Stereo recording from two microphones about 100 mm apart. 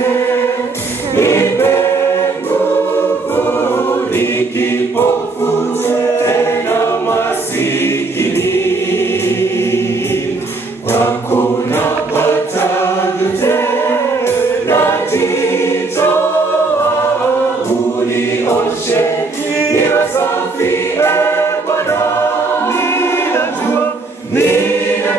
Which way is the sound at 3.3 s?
20° left (ahead or behind).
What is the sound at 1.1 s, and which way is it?
Choir, 25° left (ahead or behind).